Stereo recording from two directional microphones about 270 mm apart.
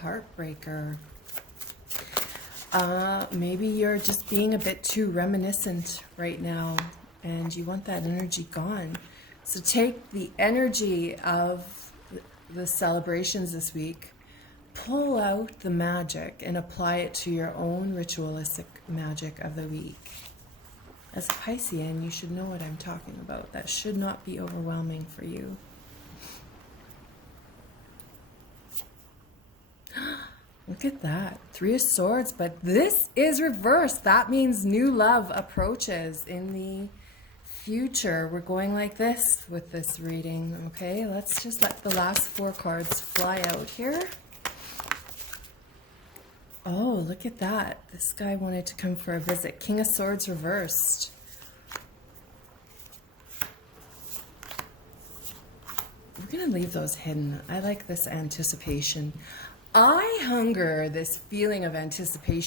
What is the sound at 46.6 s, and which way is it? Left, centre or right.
A woman's voice, left.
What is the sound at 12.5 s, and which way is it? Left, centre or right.
Speech, left.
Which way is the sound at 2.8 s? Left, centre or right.
Left.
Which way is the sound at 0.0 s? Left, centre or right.
Left.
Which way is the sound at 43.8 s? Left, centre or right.
Left.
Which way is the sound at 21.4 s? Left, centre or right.
Left.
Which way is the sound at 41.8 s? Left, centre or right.
Left.